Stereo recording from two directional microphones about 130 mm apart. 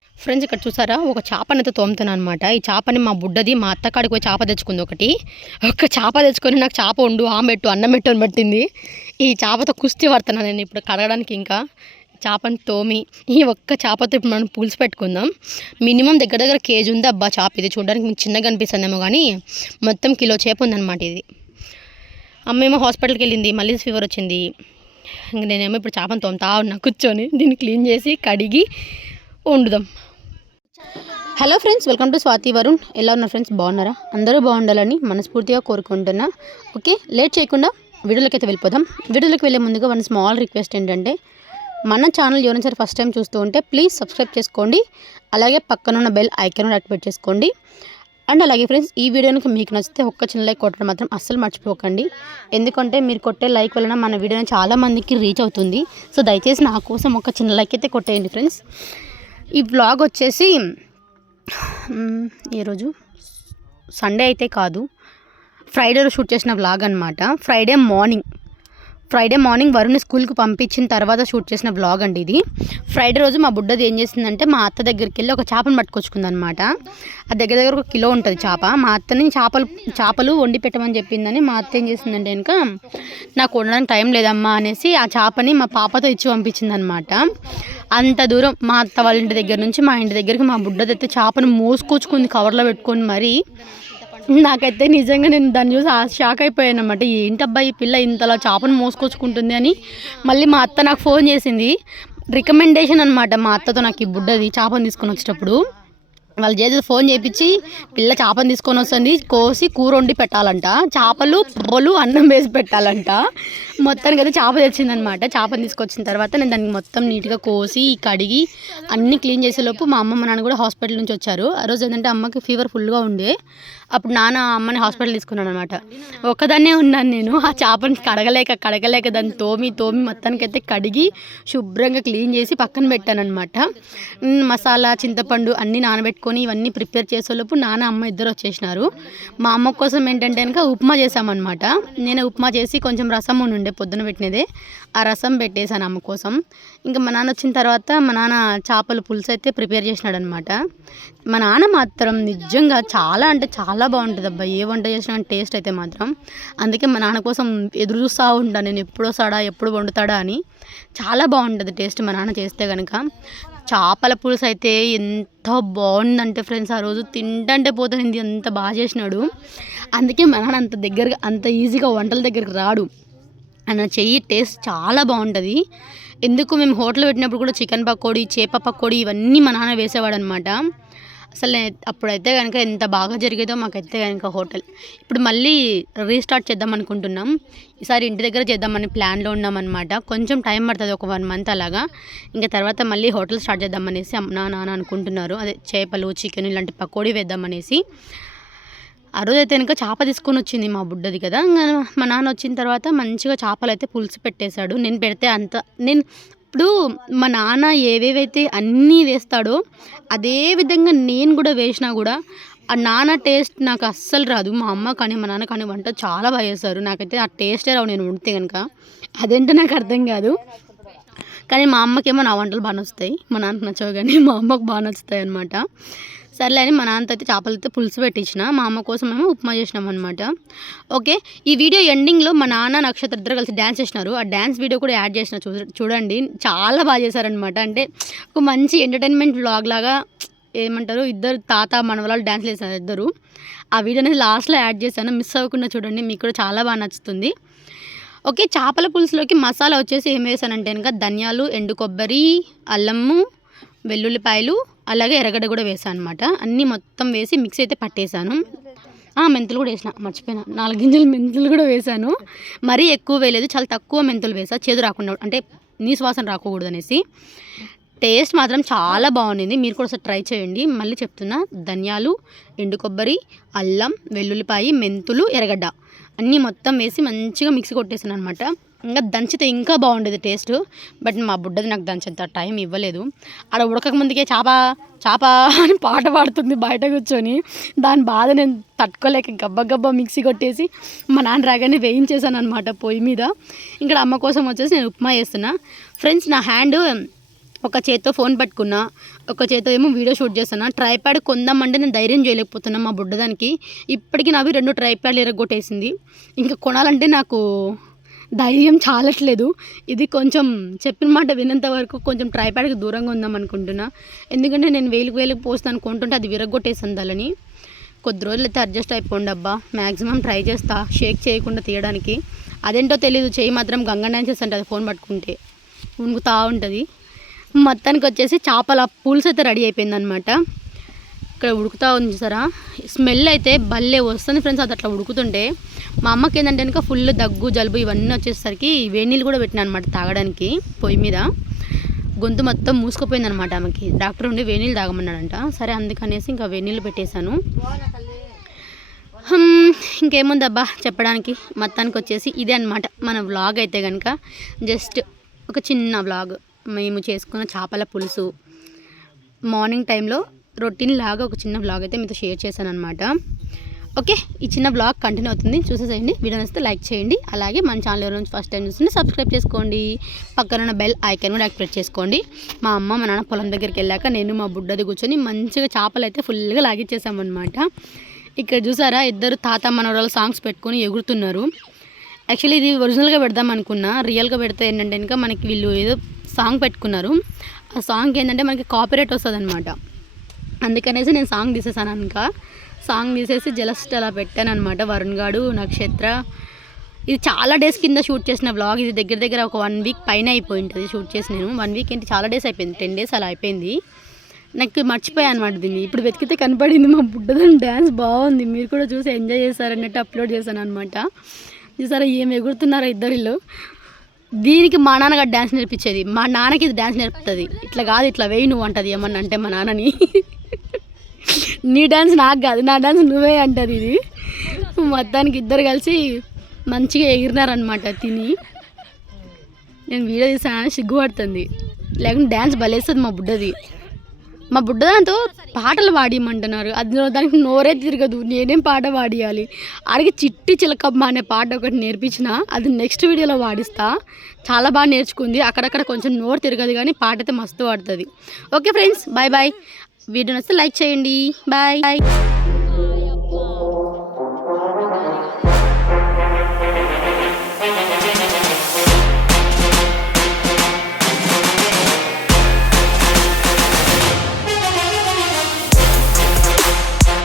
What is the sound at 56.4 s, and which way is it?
A woman's voice, 20° right (ahead or behind).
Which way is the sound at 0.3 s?
5° right (ahead or behind).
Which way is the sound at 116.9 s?
25° right (ahead or behind).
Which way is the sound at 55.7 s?
25° right (ahead or behind).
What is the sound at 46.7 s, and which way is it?
A woman's voice, 30° right (ahead or behind).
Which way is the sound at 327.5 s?
5° right (ahead or behind).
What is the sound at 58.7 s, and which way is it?
Speech, 15° right (ahead or behind).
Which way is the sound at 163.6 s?
10° right (ahead or behind).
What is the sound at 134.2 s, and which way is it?
Speech, 10° right (ahead or behind).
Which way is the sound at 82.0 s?
35° right (ahead or behind).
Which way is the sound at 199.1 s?
15° right (ahead or behind).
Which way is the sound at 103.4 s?
20° right (ahead or behind).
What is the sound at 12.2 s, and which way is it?
Speech, 15° right (ahead or behind).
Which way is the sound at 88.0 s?
Centre (ahead or behind).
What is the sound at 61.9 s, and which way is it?
Speech, centre (ahead or behind).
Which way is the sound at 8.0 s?
35° left (ahead or behind).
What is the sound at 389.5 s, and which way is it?
Speech, 25° right (ahead or behind).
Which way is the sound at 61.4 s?
15° right (ahead or behind).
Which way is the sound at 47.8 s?
35° right (ahead or behind).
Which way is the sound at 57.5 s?
10° right (ahead or behind).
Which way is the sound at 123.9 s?
5° right (ahead or behind).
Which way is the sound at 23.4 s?
5° right (ahead or behind).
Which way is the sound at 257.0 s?
5° right (ahead or behind).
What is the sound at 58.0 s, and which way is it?
A woman's voice, 25° right (ahead or behind).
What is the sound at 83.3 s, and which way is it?
Speech, 5° right (ahead or behind).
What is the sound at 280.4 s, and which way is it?
Speech, 10° right (ahead or behind).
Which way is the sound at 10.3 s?
5° right (ahead or behind).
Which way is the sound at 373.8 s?
15° right (ahead or behind).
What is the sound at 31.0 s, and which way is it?
A child's voice, 40° right (ahead or behind).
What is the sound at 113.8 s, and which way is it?
A woman's voice, 15° right (ahead or behind).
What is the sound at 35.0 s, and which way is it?
A child's voice, 25° right (ahead or behind).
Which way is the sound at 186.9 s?
5° right (ahead or behind).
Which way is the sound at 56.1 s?
5° right (ahead or behind).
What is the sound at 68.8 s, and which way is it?
A woman's voice, 20° right (ahead or behind).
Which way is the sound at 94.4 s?
15° right (ahead or behind).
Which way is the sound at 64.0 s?
10° right (ahead or behind).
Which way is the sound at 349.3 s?
Centre (ahead or behind).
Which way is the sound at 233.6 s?
10° right (ahead or behind).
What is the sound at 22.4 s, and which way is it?
Speech, 10° right (ahead or behind).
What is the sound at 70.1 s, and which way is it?
A woman's voice, 20° right (ahead or behind).